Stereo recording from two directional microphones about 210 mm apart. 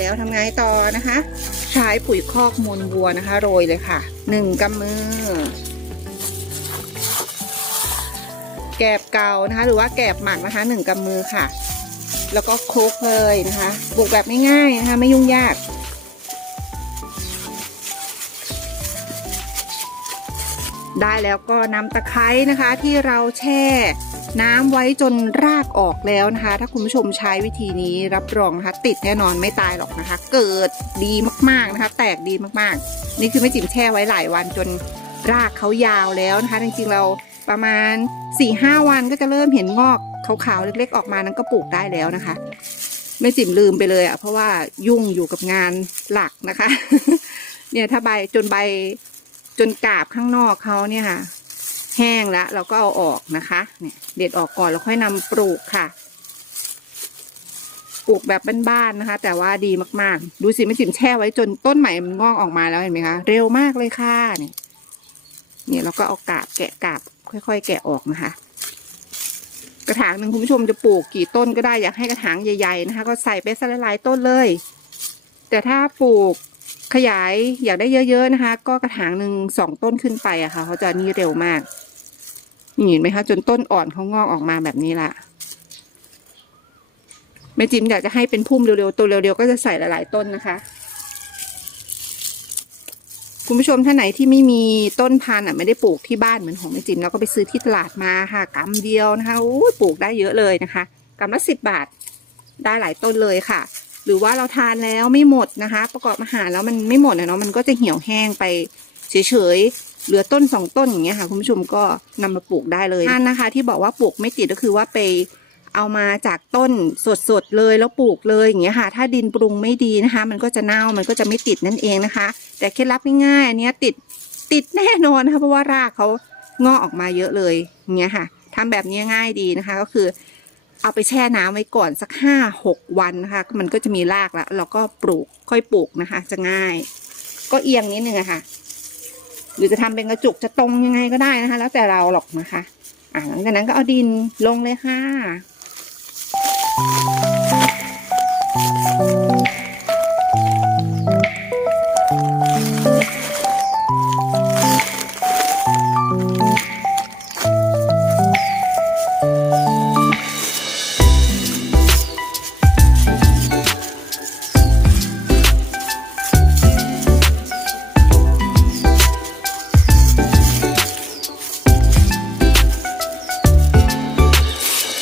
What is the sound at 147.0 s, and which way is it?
Music, 5° right (ahead or behind).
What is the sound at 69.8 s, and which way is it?
Speech, 50° left (ahead or behind).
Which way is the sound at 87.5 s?
50° left (ahead or behind).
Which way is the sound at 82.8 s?
45° left (ahead or behind).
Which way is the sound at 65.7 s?
45° left (ahead or behind).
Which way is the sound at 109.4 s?
45° left (ahead or behind).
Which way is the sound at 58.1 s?
50° left (ahead or behind).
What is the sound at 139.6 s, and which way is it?
Speech, 45° left (ahead or behind).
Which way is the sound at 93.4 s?
40° left (ahead or behind).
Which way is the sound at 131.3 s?
50° left (ahead or behind).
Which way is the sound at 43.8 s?
45° left (ahead or behind).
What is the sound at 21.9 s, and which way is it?
Speech, 50° left (ahead or behind).